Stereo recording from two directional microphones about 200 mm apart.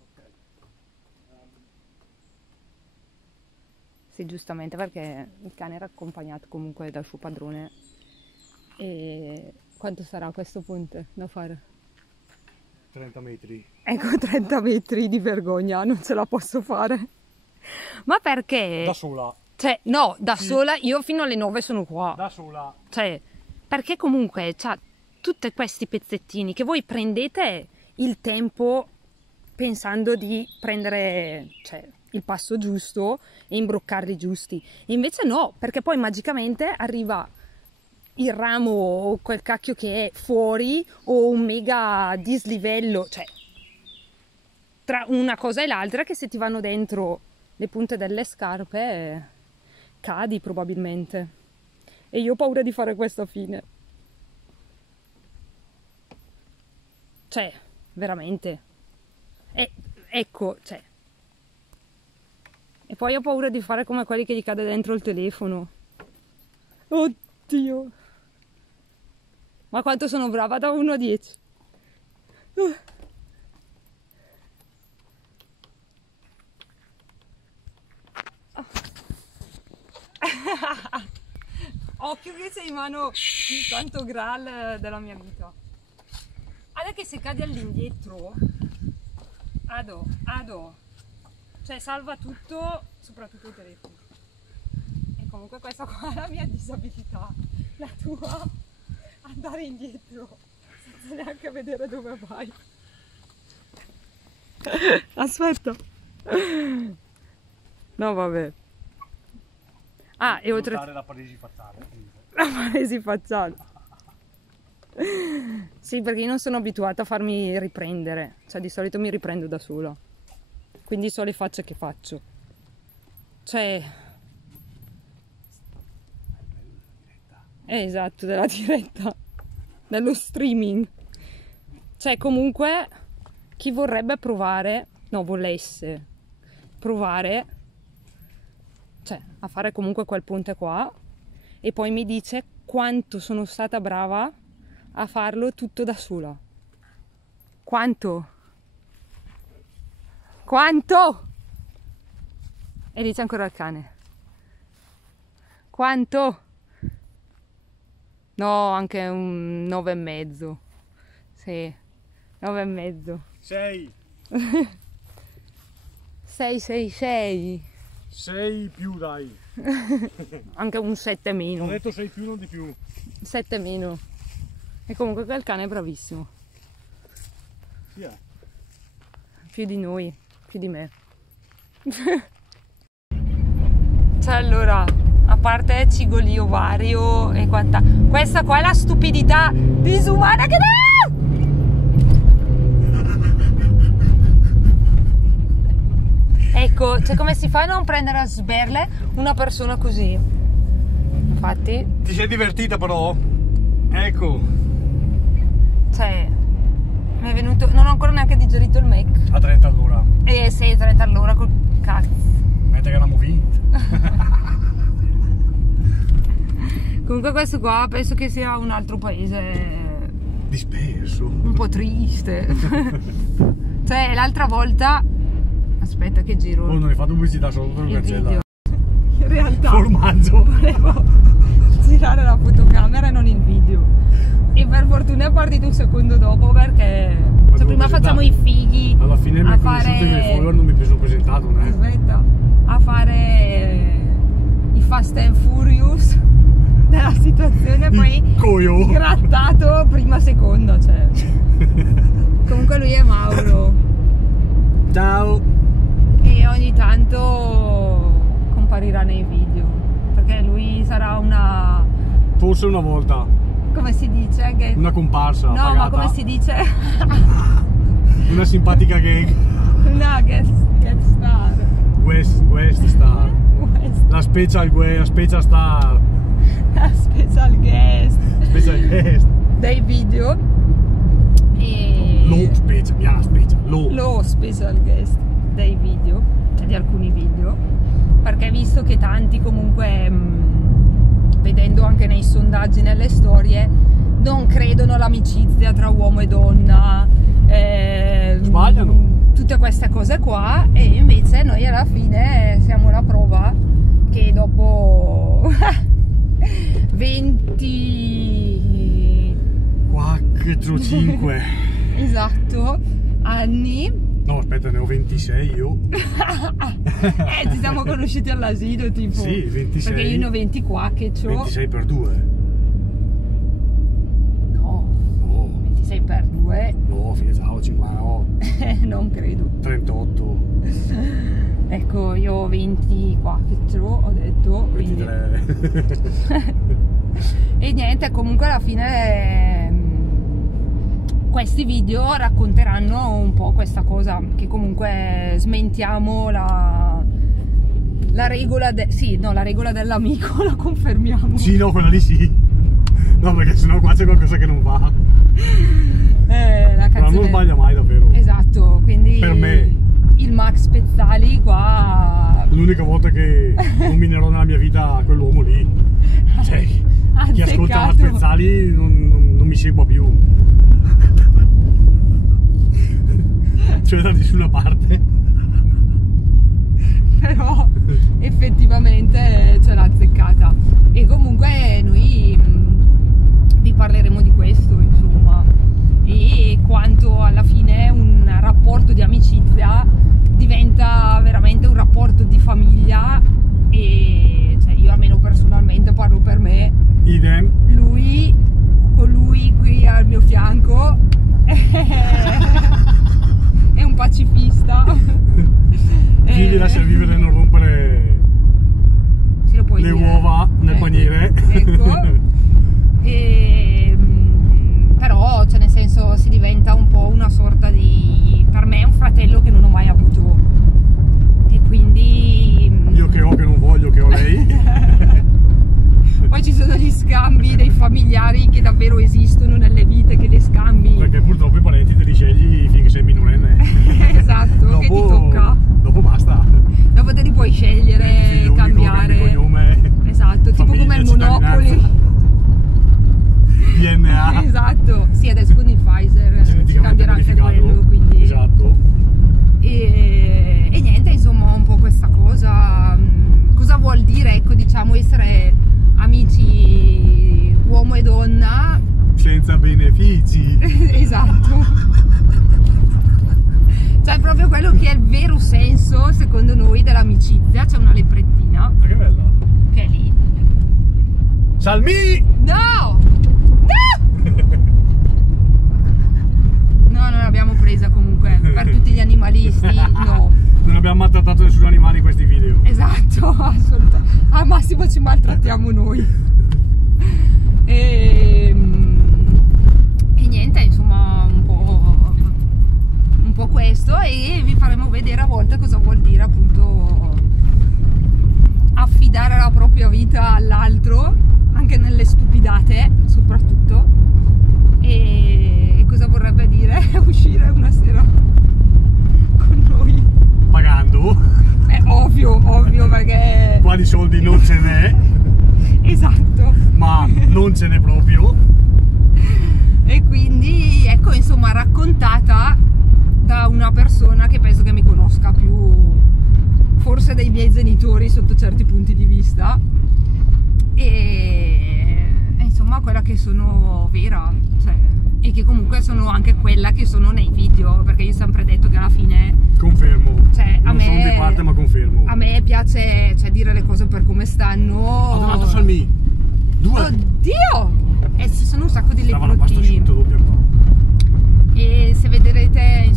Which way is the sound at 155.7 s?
5° right (ahead or behind).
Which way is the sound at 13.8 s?
15° right (ahead or behind).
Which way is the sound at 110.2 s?
5° right (ahead or behind).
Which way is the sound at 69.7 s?
30° right (ahead or behind).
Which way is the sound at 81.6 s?
Centre (ahead or behind).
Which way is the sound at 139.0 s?
25° right (ahead or behind).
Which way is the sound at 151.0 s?
20° right (ahead or behind).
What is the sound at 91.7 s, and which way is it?
Speech, centre (ahead or behind).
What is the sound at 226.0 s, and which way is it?
Speech, 5° right (ahead or behind).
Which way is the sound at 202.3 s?
5° left (ahead or behind).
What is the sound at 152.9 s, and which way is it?
Speech, 20° right (ahead or behind).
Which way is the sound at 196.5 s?
5° right (ahead or behind).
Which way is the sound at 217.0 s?
10° right (ahead or behind).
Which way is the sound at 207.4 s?
10° right (ahead or behind).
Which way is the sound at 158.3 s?
Centre (ahead or behind).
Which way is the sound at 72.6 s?
25° right (ahead or behind).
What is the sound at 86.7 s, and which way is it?
Speech, 5° right (ahead or behind).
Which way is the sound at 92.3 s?
5° right (ahead or behind).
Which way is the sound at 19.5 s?
Centre (ahead or behind).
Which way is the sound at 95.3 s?
5° left (ahead or behind).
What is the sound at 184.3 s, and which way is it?
Vehicle, 5° right (ahead or behind).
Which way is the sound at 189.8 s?
15° left (ahead or behind).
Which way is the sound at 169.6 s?
15° right (ahead or behind).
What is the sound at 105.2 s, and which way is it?
Speech, 15° right (ahead or behind).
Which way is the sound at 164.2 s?
25° right (ahead or behind).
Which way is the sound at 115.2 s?
15° right (ahead or behind).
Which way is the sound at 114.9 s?
15° right (ahead or behind).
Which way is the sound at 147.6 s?
10° right (ahead or behind).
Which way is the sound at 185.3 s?
Centre (ahead or behind).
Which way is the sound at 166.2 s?
20° right (ahead or behind).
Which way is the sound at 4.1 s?
5° right (ahead or behind).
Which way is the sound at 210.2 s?
15° right (ahead or behind).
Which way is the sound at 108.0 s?
Centre (ahead or behind).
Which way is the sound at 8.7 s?
20° right (ahead or behind).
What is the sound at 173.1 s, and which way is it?
Speech, 20° right (ahead or behind).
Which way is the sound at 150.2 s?
10° right (ahead or behind).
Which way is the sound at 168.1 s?
20° left (ahead or behind).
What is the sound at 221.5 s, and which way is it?
Speech, 5° right (ahead or behind).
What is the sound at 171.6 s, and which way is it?
Speech, 40° left (ahead or behind).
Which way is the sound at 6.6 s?
5° right (ahead or behind).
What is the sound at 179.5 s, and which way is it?
Speech, 10° right (ahead or behind).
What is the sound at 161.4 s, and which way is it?
Speech, centre (ahead or behind).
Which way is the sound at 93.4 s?
5° left (ahead or behind).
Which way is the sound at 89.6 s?
5° right (ahead or behind).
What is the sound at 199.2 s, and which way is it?
Speech, 25° right (ahead or behind).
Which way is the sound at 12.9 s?
35° right (ahead or behind).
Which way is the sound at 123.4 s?
25° right (ahead or behind).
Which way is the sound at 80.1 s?
5° right (ahead or behind).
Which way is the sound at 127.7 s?
30° right (ahead or behind).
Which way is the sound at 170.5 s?
15° right (ahead or behind).